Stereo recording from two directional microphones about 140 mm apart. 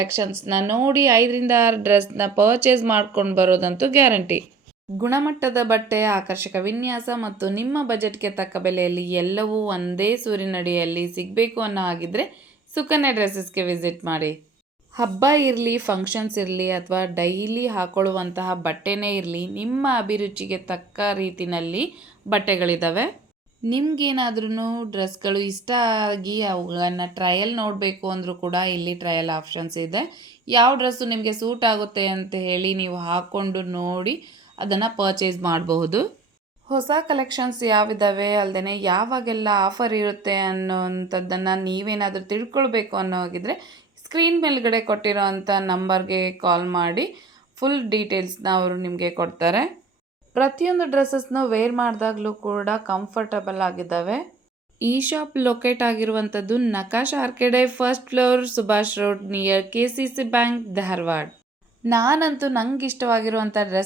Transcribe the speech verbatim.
ಕಲೆಕ್ಷನ್ಸ್ನ ನೋಡಿ ಐದರಿಂದ ಆರು ಡ್ರೆಸ್ನ ಪರ್ಚೇಸ್ ಮಾಡ್ಕೊಂಡು ಬರೋದಂತೂ ಗ್ಯಾರಂಟಿ. ಗುಣಮಟ್ಟದ ಬಟ್ಟೆ, ಆಕರ್ಷಕ ವಿನ್ಯಾಸ ಮತ್ತು ನಿಮ್ಮ ಬಜೆಟ್ಗೆ ತಕ್ಕ ಬೆಲೆಯಲ್ಲಿ ಎಲ್ಲವೂ ಒಂದೇ ಸೂರಿನಡಿಯಲ್ಲಿ ಸಿಗಬೇಕು ಅನ್ನೋ ಹಾಗಿದ್ರೆ ಸುಕನ್ಯಾ ಡ್ರೆಸ್ಸಸ್ಗೆ ವಿಸಿಟ್ ಮಾಡಿ. ಹಬ್ಬ ಇರಲಿ, ಫಂಕ್ಷನ್ಸ್ ಇರಲಿ ಅಥವಾ ಡೈಲಿ ಹಾಕೊಳ್ಳುವಂತಹ ಬಟ್ಟೆನೇ ಇರಲಿ, ನಿಮ್ಮ ಅಭಿರುಚಿಗೆ ತಕ್ಕ ರೀತಿಯಲ್ಲಿ ಬಟ್ಟೆಗಳಿದ್ದಾವೆ. ನಿಮ್ಗೇನಾದ್ರೂ ಡ್ರೆಸ್ಗಳು ಇಷ್ಟ ಆಗಿ ಅವುಗಳನ್ನು ಟ್ರಯಲ್ ನೋಡಬೇಕು ಅಂದರೂ ಕೂಡ ಇಲ್ಲಿ ಟ್ರಯಲ್ ಆಪ್ಷನ್ಸ್ ಇದೆ. ಯಾವ ಡ್ರೆಸ್ಸು ನಿಮಗೆ ಸೂಟ್ ಆಗುತ್ತೆ ಅಂತ ಹೇಳಿ ನೀವು ಹಾಕ್ಕೊಂಡು ನೋಡಿ ಅದನ್ನು ಪರ್ಚೇಸ್ ಮಾಡಬಹುದು. ಹೊಸ ಕಲೆಕ್ಷನ್ಸ್ ಯಾವಿದ್ದಾವೆ ಅಲ್ಲದೆ ಯಾವಾಗೆಲ್ಲ ಆಫರ್ ಇರುತ್ತೆ ಅನ್ನೋವಂಥದ್ದನ್ನು ನೀವೇನಾದರೂ ತಿಳ್ಕೊಳ್ಬೇಕು ಅನ್ನೋ ಹಾಗಿದ್ರೆ ಸ್ಕ್ರೀನ್ ಮೇಲ್ಗಡೆ ಕೊಟ್ಟಿರೋ ಅಂಥ ನಂಬರ್ಗೆ ಕಾಲ್ ಮಾಡಿ ಫುಲ್ ಡೀಟೇಲ್ಸ್ನ ಅವರು ನಿಮಗೆ ಕೊಡ್ತಾರೆ. ಪ್ರತಿಯೊಂದು ಡ್ರೆಸ್ಸಸ್ನ ವೇರ್ ಮಾಡಿದಾಗಲೂ ಕೂಡ ಕಂಫರ್ಟಬಲ್ ಆಗಿದ್ದಾವೆ. ಈ ಶಾಪ್ ಲೊಕೇಟ್ ಆಗಿರುವಂಥದ್ದು ನಕಾಶ್ ಆರ್ಕೆಡೆ, first floor, Subhash road, near K C C bank, Dharwad. ನಾನಂತೂ ನಂಗೆ ಇಷ್ಟವಾಗಿರುವಂಥ ಡ್ರೆಸ್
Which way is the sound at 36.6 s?
35° right (ahead or behind).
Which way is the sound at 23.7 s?
35° right (ahead or behind).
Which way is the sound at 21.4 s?
10° right (ahead or behind).